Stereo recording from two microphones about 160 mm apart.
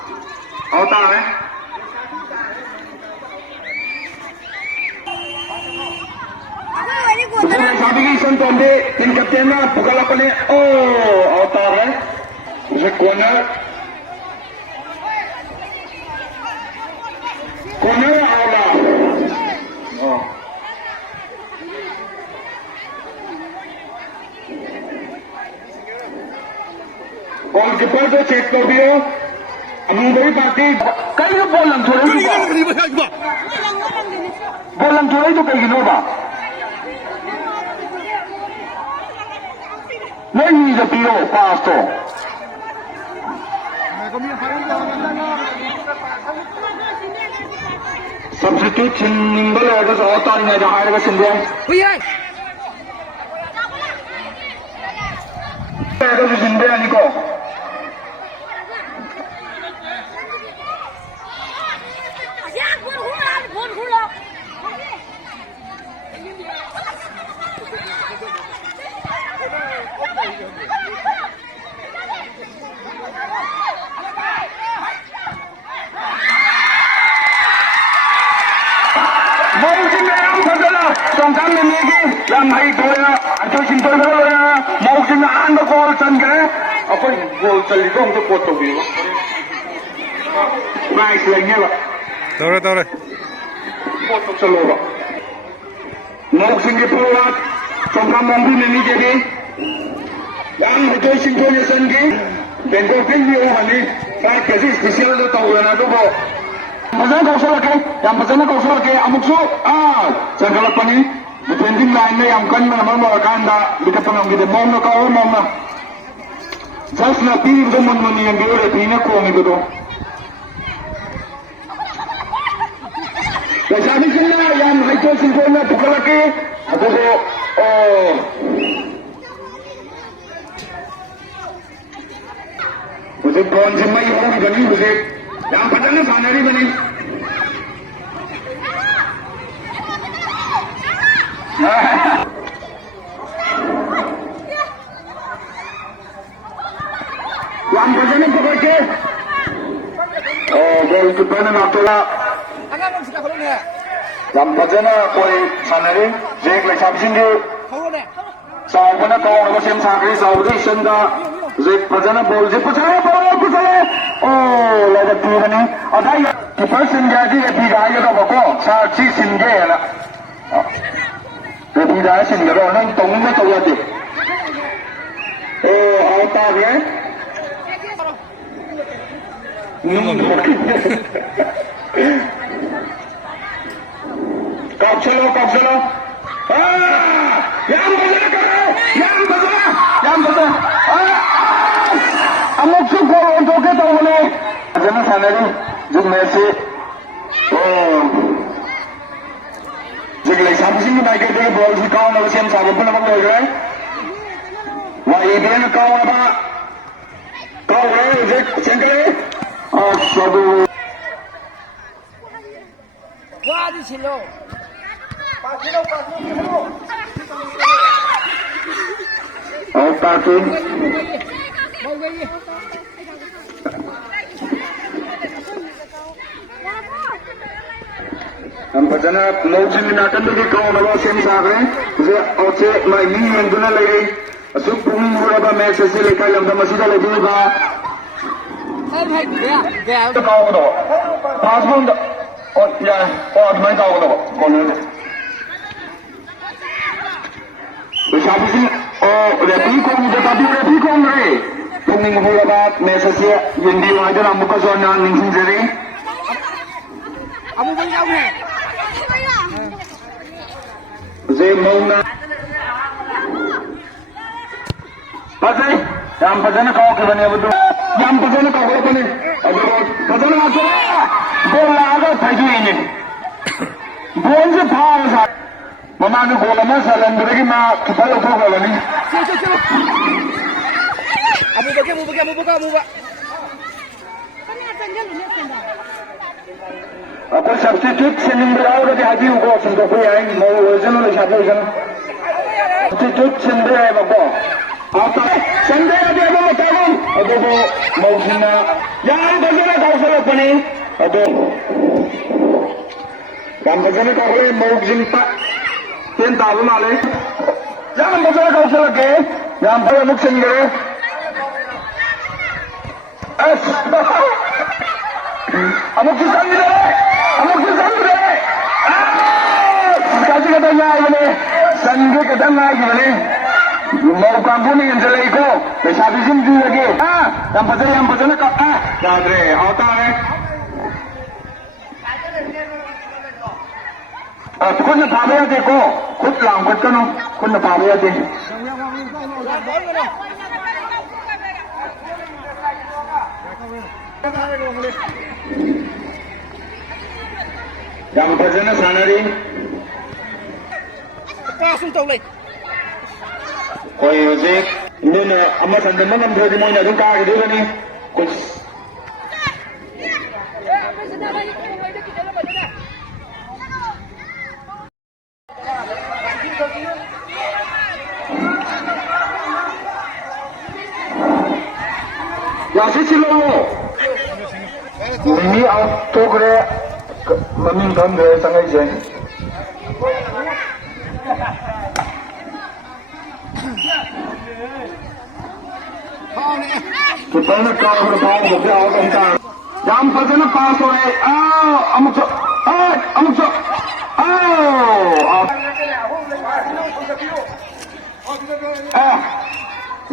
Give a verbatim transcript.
เอาตาไหมsabi ko isang tombe, yung kapten na, pagkala pa niya, oh, outar eh. Sa corner. Corner na aula. Oh. Goalkeeper to check कर दियो. अभी बड़ी बाकी कई लोग ball lung छोड़े तो बॉल लंग छोड़े तो कई लोग बा नहीं जो पियो पास तो substitute सिंगल है तो होता नहीं है जहाँ आएगा सिंगल भैया है तो सिंगल है निको Songkang memiliki yang baik doa atau simpel doa mau sinaan gol sangke apa gol selibong tu foto biru nice lagi lah tahu tahu foto seluruh mau singke peluat songkang mampu memiliki yang itu simpelnya sangke bengkok tinggi orang ni saya kasih spesial tu tahu yang aku bawa Pasal kau soal ke, yang pasal kau soal ke, amuk so, ah, saya kalau pani, defending line ni yang kan mana mana kan dah, kita pengang kita mau nak kau mau nak, just nak pilih tu mana mana yang dia pilih nak kau ni tu. Pasal ni kena yang itu simpulnya tu kalau ke, aku so, oh. Muzik kawan semai orang bani muzik. Yang padahal sana ni bani. Yang padahal ni pokok ke? Oh, gol keeper ni nak tolak. Yang padahal ni koi sana ni, Jake lagi sabsin dia. Sahaja mana kau orang macam sakri sahaja senda. Jake padahal bol, Jake padahal bol, padahal. Oh, lagi tu ni. Ada yang keeper senjata dia pihak itu apa? Sahaja senjata lah. Dia pihak senjata orang tong ni tu ada. Oh, awak dia. Kau celo, kau celo. Ah, yang betul kau, yang betul, yang betul. Ah, amuk suka untuk kita mana? Jangan sana ni, jom Messi. Oh, jadi siapa sih ni baik kita ball si kau nak siapa siapa pun nak ball kan? Wah, ini dia kau apa? Kau ni, cengkeh. Ah, satu. Wah, di silo. Pasilo, pasilo. Oh, pati. Ang pasanap, motion natin doon ikaw ang malasin sa akin. Kasi, oche, may liyan doon na lagi. Asuk pumura ba message sila kalang na masida lagi ba? Ay, ay, gaya, gaya. Ito ka ako na. Passport, o, yan, o, admay ka ako na. Konon. Sabi siya, o, repi ko, tabi repi ko, re. Pumura ba message siya, hindi mo ito na mukha sa nang ningsing siri? Amo ba yaw he? Kasi mo na. Pasay, yang pasay na kau kebanya betul. Yang pasay na kau apa ni? Aduh, pasay na apa? Bola ada tadi ini. Bola je power sah. Mama ni bola mana salah lagi mah kita lupa bola ni. Cuk cuk cuk. Abu bakar, abu bakar, abu bakar, abu bakar. Kami akan jalan ni senda. Apa substitute sendiri berapa lagi haji ugo sendiri kau yang mau original siapa original? Substitute sendiri apa kau? Apa? Sendiri ada apa macam? Aduh, tu mau sini. Yang berjana kau selalu pani. Aduh. Yang berjana kau boleh mau sini tak? Tiada tahu mana. Yang berjana kau selalu ke? Yang boleh mau sendiri. Es. Amuk kisah ni deh. Amuk kisah ni deh. Ah, kasih kata yang ini. Sendiri kata yang ini. Mau kampung ni yang jelek ko, pesabi sini lagi. Ah, yang pasal yang pasal nak ah, jadi, awak ni. Ah, tu kau ni phabi ada ko, kut lang kut kan, kut ni phabi ada. Yang pasal ni sana ni. Kasih tahu leh. Koi uzik, ini na, amma sandal mana berada mana ada kah ada ni, kus. Ya si silo. Ini auto kere, mami kan kere sangai je. Kita nak kau berbawa berbawa orang tak. Yang pasal nak pas oleh, ah, amuk so, ah, amuk so, ah. Ah.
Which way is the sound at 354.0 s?
50° right (ahead or behind).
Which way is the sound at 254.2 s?
20° right (ahead or behind).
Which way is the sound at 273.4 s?
10° right (ahead or behind).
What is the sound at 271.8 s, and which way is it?
A man's voice, centre (ahead or behind).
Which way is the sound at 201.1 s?
65° right (ahead or behind).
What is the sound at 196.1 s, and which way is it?
A man's voice, 10° right (ahead or behind).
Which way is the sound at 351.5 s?
50° right (ahead or behind).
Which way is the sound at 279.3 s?
65° right (ahead or behind).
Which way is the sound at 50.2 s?
35° right (ahead or behind).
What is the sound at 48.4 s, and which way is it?
A man's voice, 50° right (ahead or behind).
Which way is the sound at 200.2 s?
45° right (ahead or behind).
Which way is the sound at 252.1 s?
65° right (ahead or behind).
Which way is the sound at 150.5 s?
40° right (ahead or behind).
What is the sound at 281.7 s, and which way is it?
Speech, 55° right (ahead or behind).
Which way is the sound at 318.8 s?
10° right (ahead or behind).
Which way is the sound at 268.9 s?
65° right (ahead or behind).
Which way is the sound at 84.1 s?
10° right (ahead or behind).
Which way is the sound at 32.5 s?
75° right (ahead or behind).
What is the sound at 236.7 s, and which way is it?
Speech, 30° right (ahead or behind).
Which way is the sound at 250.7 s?
10° right (ahead or behind).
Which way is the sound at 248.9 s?
45° right (ahead or behind).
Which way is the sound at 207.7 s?
45° right (ahead or behind).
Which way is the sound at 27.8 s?
50° right (ahead or behind).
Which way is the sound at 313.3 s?
15° right (ahead or behind).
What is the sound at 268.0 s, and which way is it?
A man's voice, 45° right (ahead or behind).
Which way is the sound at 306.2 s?
40° right (ahead or behind).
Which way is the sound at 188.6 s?
75° right (ahead or behind).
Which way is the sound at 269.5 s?
40° right (ahead or behind).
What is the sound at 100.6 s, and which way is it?
Speech, 45° right (ahead or behind).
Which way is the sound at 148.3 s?
60° right (ahead or behind).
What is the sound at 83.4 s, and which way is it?
Music, 5° right (ahead or behind).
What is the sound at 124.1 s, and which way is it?
A man's voice, 35° right (ahead or behind).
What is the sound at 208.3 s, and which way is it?
Speech, 45° right (ahead or behind).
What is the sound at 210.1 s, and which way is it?
Speech, 30° right (ahead or behind).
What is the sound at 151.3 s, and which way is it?
A man's voice, 10° right (ahead or behind).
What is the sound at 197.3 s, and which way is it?
Children playing, 35° right (ahead or behind).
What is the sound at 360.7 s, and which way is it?
Chatter, 65° right (ahead or behind).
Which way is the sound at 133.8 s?
60° right (ahead or behind).